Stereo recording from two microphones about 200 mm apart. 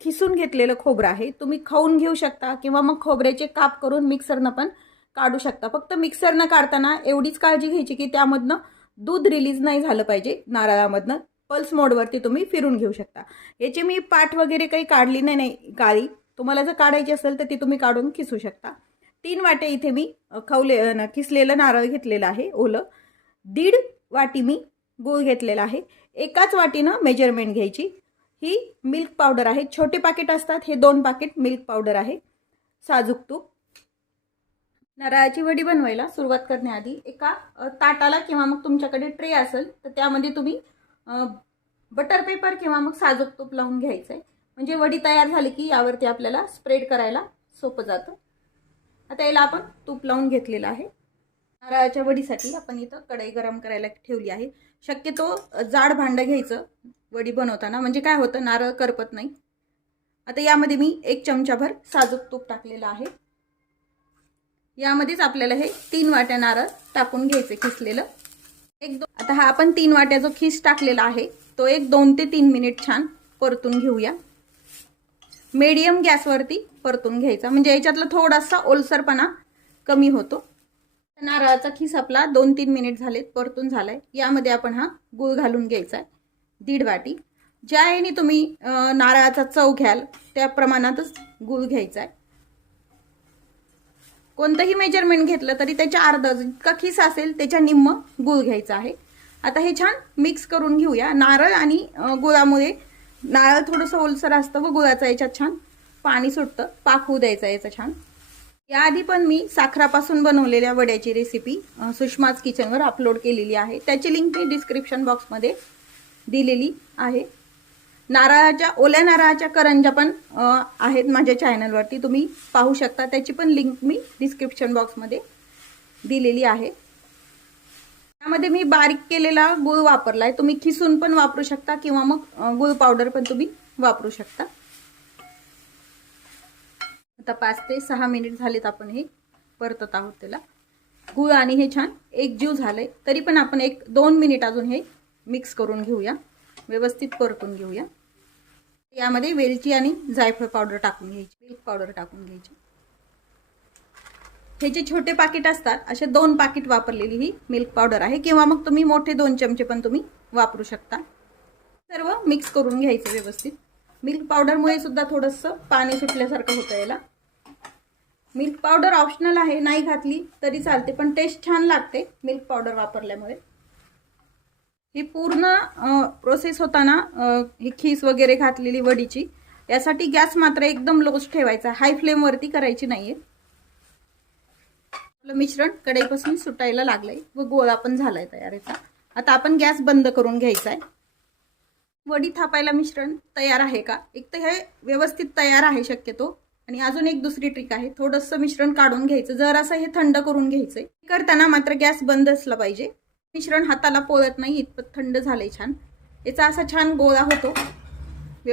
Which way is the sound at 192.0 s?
50° right (ahead or behind).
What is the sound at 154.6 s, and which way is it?
A woman's voice, 50° right (ahead or behind).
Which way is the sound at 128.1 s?
45° right (ahead or behind).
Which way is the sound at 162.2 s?
50° right (ahead or behind).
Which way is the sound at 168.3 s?
45° right (ahead or behind).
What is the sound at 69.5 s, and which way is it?
A woman's voice, 50° right (ahead or behind).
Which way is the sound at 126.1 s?
50° right (ahead or behind).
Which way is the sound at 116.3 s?
50° right (ahead or behind).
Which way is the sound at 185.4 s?
50° right (ahead or behind).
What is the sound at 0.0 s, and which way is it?
A woman's voice, 35° left (ahead or behind).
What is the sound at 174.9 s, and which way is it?
A woman's voice, 50° right (ahead or behind).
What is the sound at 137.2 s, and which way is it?
A woman's voice, 55° right (ahead or behind).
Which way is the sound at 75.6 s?
50° right (ahead or behind).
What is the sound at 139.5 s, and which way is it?
A woman's voice, 50° right (ahead or behind).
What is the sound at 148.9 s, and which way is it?
A woman's voice, 50° right (ahead or behind).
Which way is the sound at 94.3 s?
50° right (ahead or behind).